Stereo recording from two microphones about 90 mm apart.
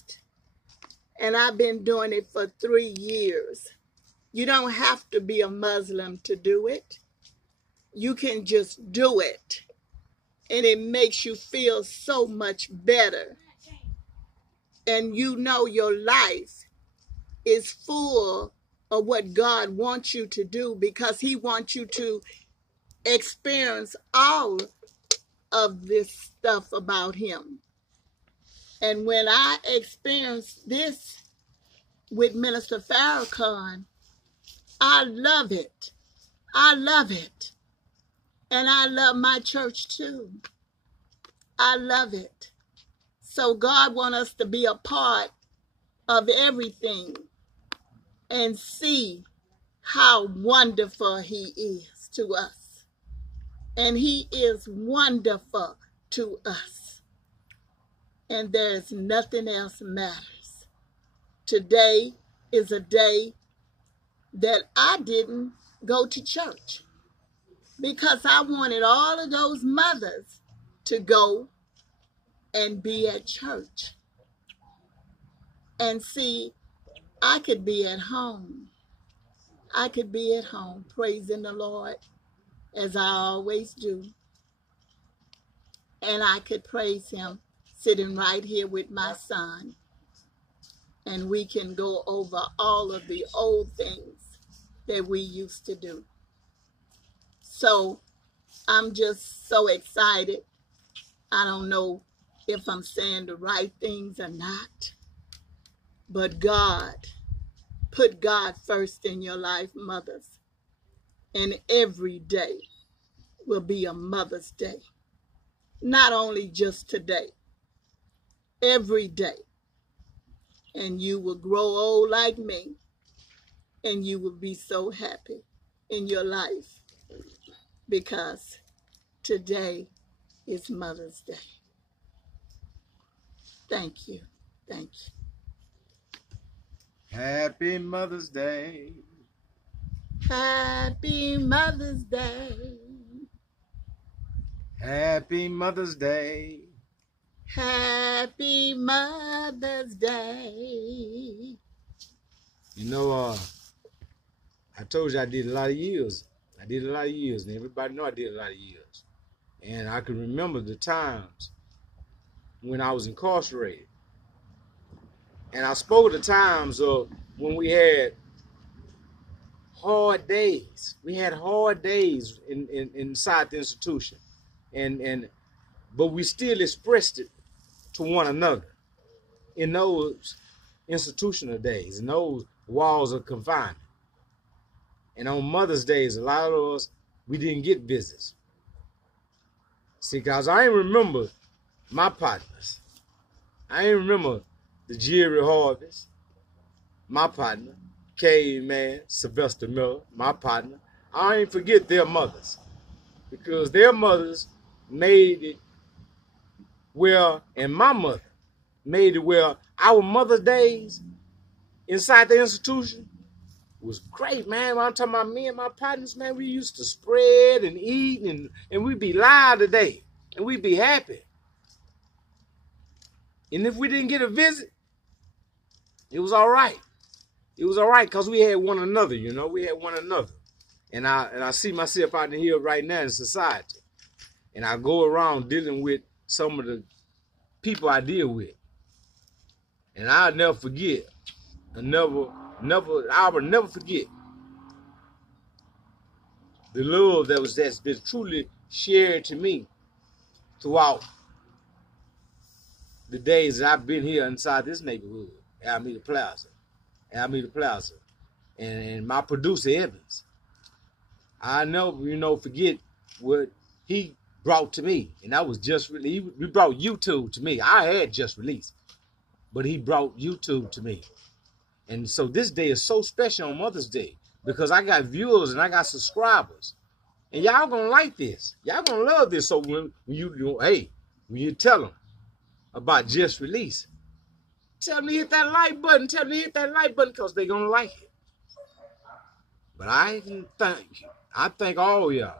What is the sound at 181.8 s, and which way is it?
A man's voice, 65° left (ahead or behind).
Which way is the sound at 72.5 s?
70° left (ahead or behind).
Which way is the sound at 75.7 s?
60° left (ahead or behind).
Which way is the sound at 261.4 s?
60° left (ahead or behind).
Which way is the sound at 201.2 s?
55° left (ahead or behind).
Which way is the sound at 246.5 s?
55° left (ahead or behind).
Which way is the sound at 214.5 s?
55° left (ahead or behind).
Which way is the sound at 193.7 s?
40° left (ahead or behind).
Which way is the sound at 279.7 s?
55° left (ahead or behind).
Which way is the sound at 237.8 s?
60° left (ahead or behind).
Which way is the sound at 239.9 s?
65° left (ahead or behind).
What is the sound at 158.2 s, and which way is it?
Speech, 55° left (ahead or behind).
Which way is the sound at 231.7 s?
45° left (ahead or behind).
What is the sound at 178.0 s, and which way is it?
Speech, 35° left (ahead or behind).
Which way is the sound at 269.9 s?
65° left (ahead or behind).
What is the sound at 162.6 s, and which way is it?
Speech, 45° left (ahead or behind).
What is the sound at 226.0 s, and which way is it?
Speech, 50° left (ahead or behind).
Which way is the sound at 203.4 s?
55° left (ahead or behind).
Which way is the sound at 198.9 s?
60° left (ahead or behind).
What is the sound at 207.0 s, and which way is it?
A man's voice, 50° left (ahead or behind).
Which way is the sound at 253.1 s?
65° left (ahead or behind).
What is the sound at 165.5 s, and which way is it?
Speech, 40° left (ahead or behind).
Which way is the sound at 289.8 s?
60° left (ahead or behind).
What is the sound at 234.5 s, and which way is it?
A man's voice, 55° left (ahead or behind).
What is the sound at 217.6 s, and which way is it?
A man's voice, 50° left (ahead or behind).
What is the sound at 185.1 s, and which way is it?
A man's voice, 50° left (ahead or behind).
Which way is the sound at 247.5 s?
65° left (ahead or behind).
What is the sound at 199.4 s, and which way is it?
Speech, 35° left (ahead or behind).